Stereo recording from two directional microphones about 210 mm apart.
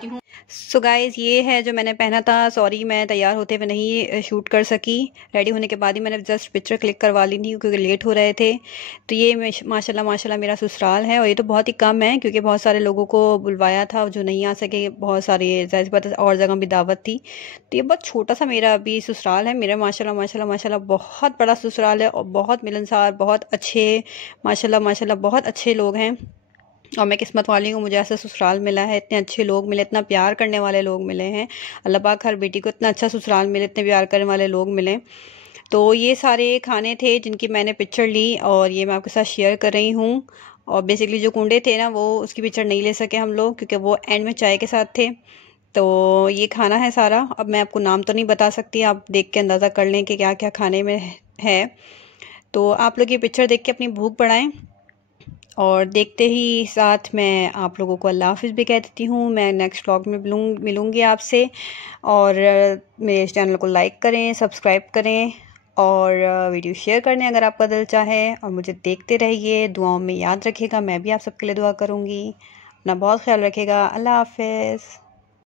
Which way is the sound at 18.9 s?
40° left (ahead or behind).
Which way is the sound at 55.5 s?
35° left (ahead or behind).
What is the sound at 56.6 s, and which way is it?
Speech, 40° left (ahead or behind).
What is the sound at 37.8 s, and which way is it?
Speech, 40° left (ahead or behind).